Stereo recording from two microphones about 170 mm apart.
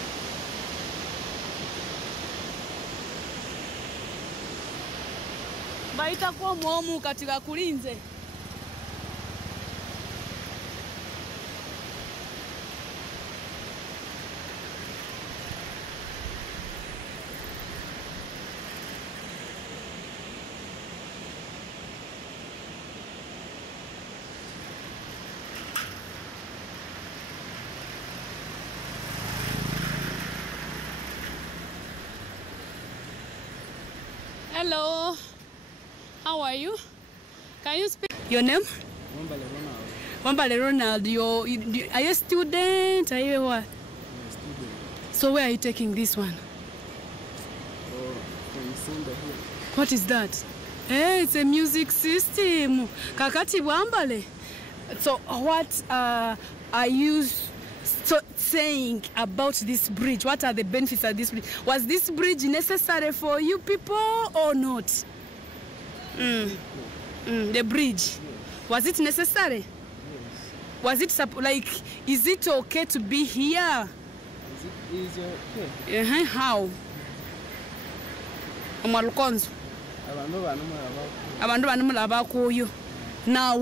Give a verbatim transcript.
Baita kwa mwomu katika kulinze. Hello, how are you? Can you speak your name? Wambale Ronald. Wambale Ronald, you're, you, are you a student? Are you what? I'm a student. So where are you taking this one? Oh, from Sunday here. What is that? Hey, it's a music system. Kakati Wambale. So what uh, are you so saying about this bridge? What are the benefits of this bridge? Was this bridge necessary for you people or not? Mm. Mm, the bridge. Yes. Was it necessary? Yes. Was it like, is it okay to be here? Is it easy? Okay. Uh-huh. How? Amalukonzo. Abandu banumula bakuyo. Now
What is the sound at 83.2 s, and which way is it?
Speech, 5° left (ahead or behind).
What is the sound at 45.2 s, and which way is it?
Speech, 5° left (ahead or behind).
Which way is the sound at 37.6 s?
Centre (ahead or behind).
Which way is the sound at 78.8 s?
5° left (ahead or behind).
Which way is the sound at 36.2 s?
Centre (ahead or behind).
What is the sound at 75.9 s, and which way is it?
Speech, 5° left (ahead or behind).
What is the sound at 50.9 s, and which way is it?
Speech, 10° left (ahead or behind).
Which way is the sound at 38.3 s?
15° left (ahead or behind).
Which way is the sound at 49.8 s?
10° right (ahead or behind).